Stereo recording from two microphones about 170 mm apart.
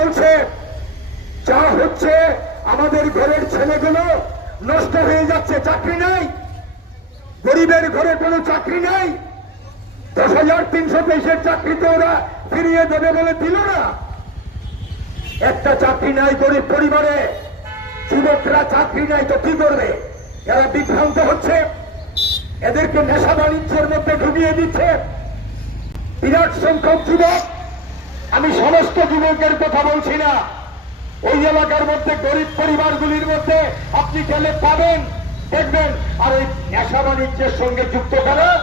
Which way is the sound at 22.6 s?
75° right (ahead or behind).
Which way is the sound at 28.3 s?
60° right (ahead or behind).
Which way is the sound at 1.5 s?
85° right.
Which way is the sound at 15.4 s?
80° right.